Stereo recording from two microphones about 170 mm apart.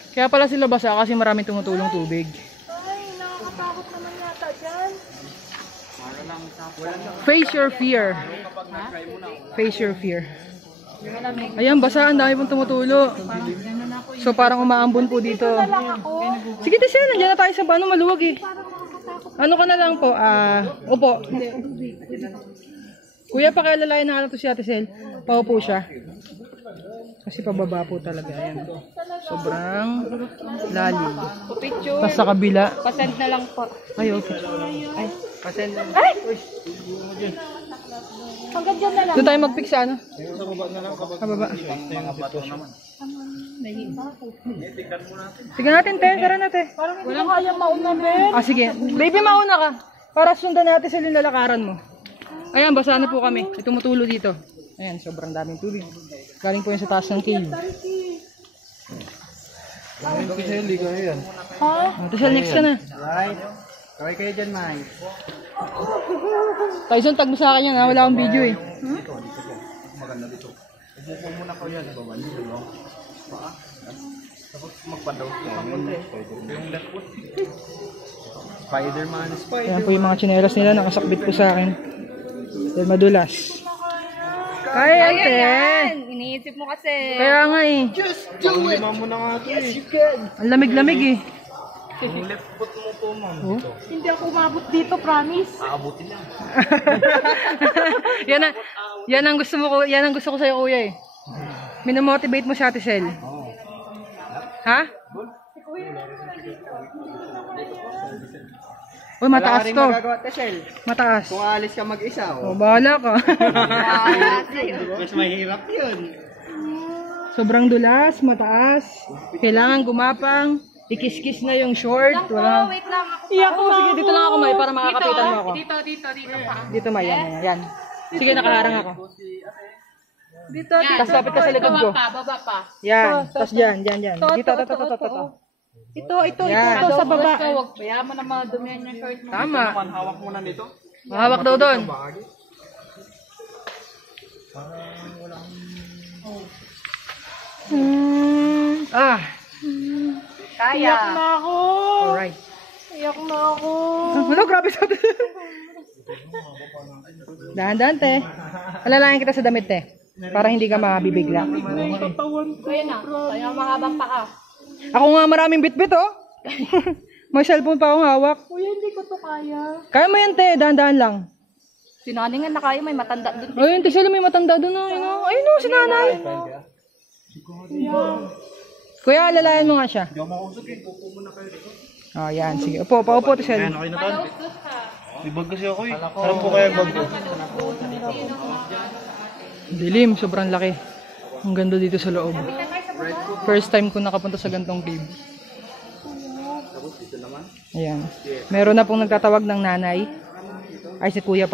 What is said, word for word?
Kaya pala sila basa kasi maraming tumutulong tubig. Ay, nakakatakot naman yata dyan. Face your fear. Face your fear. Ayan, basa. Ang dami pong tumutulo. So parang umaambon po dito. Sige, Tessie, nandiyan na tayo sa bano, maluwag eh. Ano ka na lang po? Ah, uh, upo. Kuya, pakialalayan na ito si Ate Sel. Paupo siya. Kasi pababa po talaga. Ayan. Sobrang lalim. Tapos sa kabila. Pasend na lang po. Ay, okay. Ay, pasend na lang. Ay! Hanggang dyan na lang. Doon tayo mag-pick sa ano? Sa baba na lang. Sa baba. Tignan natin, te. Tara na, te. Parang hindi na kaya mauna, Ben. Ah, sige. Baby, mauna ka. Para sundan natin sa lalakaran mo. Ayan, basa na po kami. Itumutulo dito. Ayan, sobrang daming tubig. Galing po yun sa taas ng cave. Ayan, Tisel, liga yan. Ha? Tisel, next ka na. Right. Kaway kayo dyan, May. Tyson, tag mo sa akin yan, ha? Wala akong video eh. Hmm? Dito, dito po. Maganda dito. Upo muna kayo yan. Ibaba niyo, no? Paa. Tapos magpadaw. Yung left foot. Spider-Man. Ayan po yung mga chinelas nila. Nakasakbit po sa akin. Dahil madulas. Kaya yan! Iniisip mo kasi. Kaya nga eh. Just do it! Mo na nga ito eh. Ang lamig-lamig eh. Yung left foot mo po, ma'am. Oh? Hindi ako umabot dito, promise. Aabutin lang. yan, ang, yan, ang gusto mo, yan ang gusto ko sa'yo, kuya eh. Minomotivate mo siya, Ate Sel. Oh. Ha? Uy, mataas to. Mataas. Kung alis ka mag-isa, oh. Oh, bahala ka. Mas mahirap yun. Sobrang dulas, mataas. Kailangan gumapang. Ikis-kis na yung short. Lang po, wala. Wait lang. Ako Iyak ko. Sige, dito lang ako, May, para makakapitan mo ako. Dito, dito, dito pa. Dito, May, yan, yan. Sige, nakaharang ako. Dito, dito. Tapos lapit ka sa likod ko. Baba pa, baba pa. Yan, tapos dyan, dyan, dyan. Dito, ito, ito, ito, ito. Ito, ito, ito, sa baba. Kaya mo na mga dumihan yung short mo. Tama. Hawak mo na nito. Mahawak daw doon. Ah. Kaya. Iyak na ako. Alright. Iyak na ako. Ano, grabe sa atin. Dahan-dahan, te. Alalayan kita sa damit, te. Para hindi ka mabibigla. Kaya na. Kaya mahabang pa ka. Ako nga maraming bit-bit, oh. May cellphone pa akong hawak. Uy, hindi ko to kaya. Kaya mo yan, te. Dahan-dahan lang. Si nanay nga na kaya, may matanda dun. Ayun, te, sila may matanda dun, oh. Ayun, oh, si nanay. Yeah. Kuya, alalayan mo nga siya. Hindi ako makausap eh. Upo muna kayo dito. Oh, yan. Sige. Upo, paupo, Tisel. Ayan, okay na to. May bag kasi ako eh. Alam po kaya bag ko. Dilim, sobrang laki. Ang ganda dito sa loob. First time ko nakapunta sa gantong cave. Ayan. Meron na pong nagtatawag ng nanay. Ay, si kuya pa.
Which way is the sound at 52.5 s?
40° left (ahead or behind).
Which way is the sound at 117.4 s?
30° left (ahead or behind).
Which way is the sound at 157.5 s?
20° left (ahead or behind).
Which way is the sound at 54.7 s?
20° left (ahead or behind).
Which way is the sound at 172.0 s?
10° right (ahead or behind).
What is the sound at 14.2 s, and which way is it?
Speech, 10° right (ahead or behind).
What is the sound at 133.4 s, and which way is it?
Speech, 25° left (ahead or behind).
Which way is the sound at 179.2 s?
15° left (ahead or behind).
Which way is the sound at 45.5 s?
10° left (ahead or behind).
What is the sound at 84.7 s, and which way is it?
A woman's voice, 10° left (ahead or behind).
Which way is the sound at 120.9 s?
45° left (ahead or behind).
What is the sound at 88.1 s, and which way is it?
A woman's voice, 25° left (ahead or behind).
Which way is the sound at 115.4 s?
35° right (ahead or behind).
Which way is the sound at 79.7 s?
30° left (ahead or behind).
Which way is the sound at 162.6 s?
Centre (ahead or behind).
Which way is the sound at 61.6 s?
30° left (ahead or behind).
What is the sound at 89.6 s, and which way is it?
Speech, 30° left (ahead or behind).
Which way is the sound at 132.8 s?
5° left (ahead or behind).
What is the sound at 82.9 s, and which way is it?
Speech, 40° left (ahead or behind).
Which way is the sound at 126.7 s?
15° left (ahead or behind).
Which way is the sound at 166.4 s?
5° left (ahead or behind).